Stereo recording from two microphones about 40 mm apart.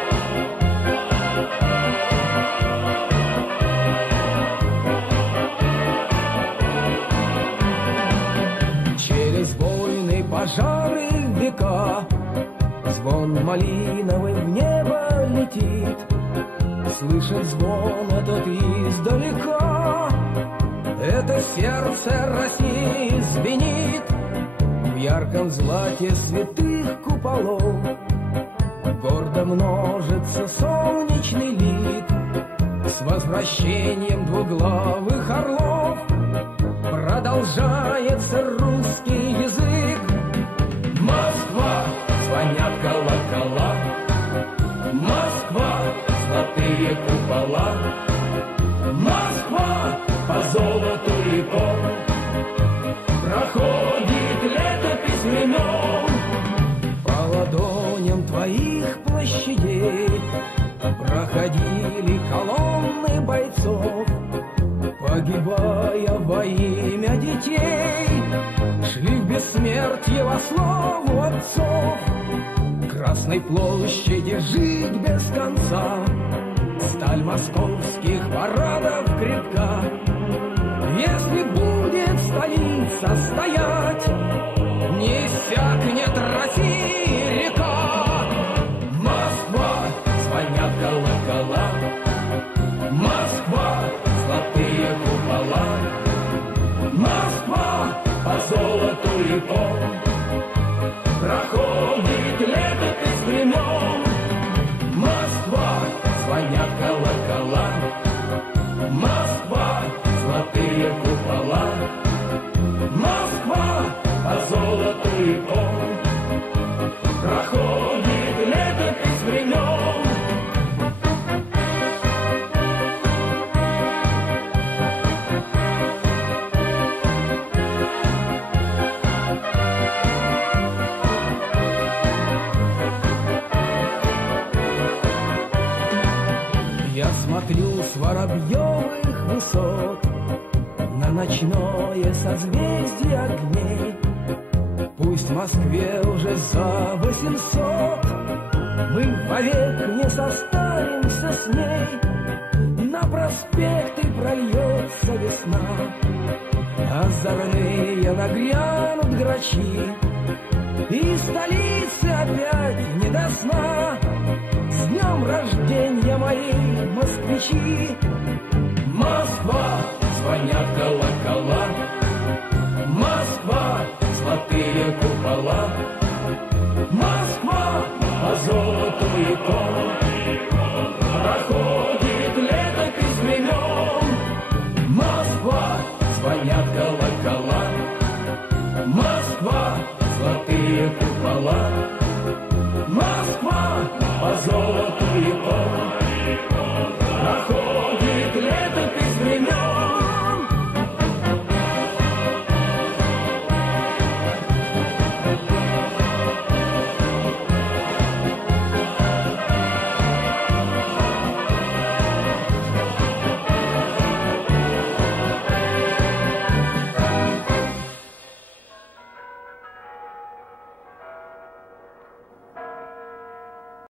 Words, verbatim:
Через войны, пожары, века звон малиновый в небо летит. Слышит звон этот издалека, это сердце России звенит. В ярком злате святых куполов гордо множится солнечный лик. С возвращением двуглавых орлов продолжается русский язык. Москва, звонят колокола, Москва, золотые купола, Москва, по золоту реком проходит летопись времен. По ладоням твоих площадей проходили колонны бойцов, погибая во имя детей, шли в бессмертие во славу отцов. Красной площади жить без конца, сталь московских парадов крепка. Если будет столица стоять, не иссякнет России река. Москва, звонят колокола, Москва, золотые купола, Москва, по золоту реком проходит летопись времен. Москва, звонят колокола, Москва, золотые купола, Москва, по золоту реком проходит летопись времен. Я смотрю с воробьевых высот на ночное созвездие огней. Пусть в Москве уже за восемьсот, мы вовек не состаримся с ней. На проспекты прольется весна, озорные нагрянут грачи, и столице опять не до сна. С днем рождения, мои москвичи! Москва, звонят колокола, Москва, золотые купола, Москва, по золоту реком проходит летопись времен. Москва, звонят колокола, Москва, золотые купола, Москва, по золоту реком проходит летопись времен.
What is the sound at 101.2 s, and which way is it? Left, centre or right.
Music, left.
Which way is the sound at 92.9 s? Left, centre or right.
Left.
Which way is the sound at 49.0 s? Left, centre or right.
Left.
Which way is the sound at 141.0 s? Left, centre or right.
Left.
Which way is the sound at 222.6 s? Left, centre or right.
Left.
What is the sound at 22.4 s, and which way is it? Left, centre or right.
Music, left.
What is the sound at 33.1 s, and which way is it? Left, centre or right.
Music, left.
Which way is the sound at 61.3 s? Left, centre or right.
Left.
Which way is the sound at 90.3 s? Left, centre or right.
Left.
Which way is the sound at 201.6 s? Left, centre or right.
Left.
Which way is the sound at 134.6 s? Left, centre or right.
Left.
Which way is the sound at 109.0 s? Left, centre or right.
Left.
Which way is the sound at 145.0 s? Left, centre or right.
Left.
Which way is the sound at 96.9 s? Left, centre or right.
Left.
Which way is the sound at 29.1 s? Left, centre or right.
Left.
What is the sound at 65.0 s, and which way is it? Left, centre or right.
Music, left.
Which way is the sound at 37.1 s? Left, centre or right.
Left.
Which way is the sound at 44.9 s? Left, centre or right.
Left.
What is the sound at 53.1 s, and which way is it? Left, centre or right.
Music, left.